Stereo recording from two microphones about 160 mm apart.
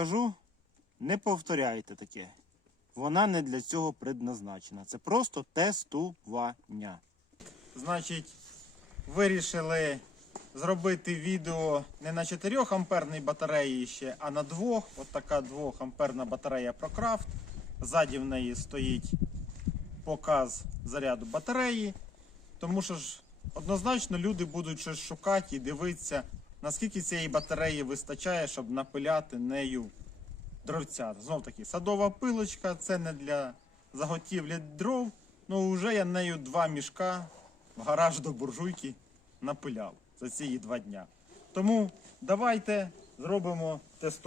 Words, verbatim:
Кажу, не повторяйте таке. Вона не для цього предназначена. Це просто тестування. Значить, вирішили зробити відео не на чотирьох амперній батареї ще, а на двох. От така двох амперна батарея ProCraft. Ззаді в неї стоїть показ заряду батареї. Тому що ж однозначно люди будуть щось шукати і дивитися, наскільки цієї батареї вистачає, щоб напиляти нею дровця. Знов таки, садова пилочка, це не для заготівлі дров. Ну вже я нею два мішка в гараж до буржуйки напиляв за ці два дня. Тому давайте зробимо тестування.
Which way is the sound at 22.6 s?
5° right (ahead or behind).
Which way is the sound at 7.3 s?
Centre (ahead or behind).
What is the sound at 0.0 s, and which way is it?
A man's voice, 30° right (ahead or behind).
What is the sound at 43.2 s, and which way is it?
Speech, 15° left (ahead or behind).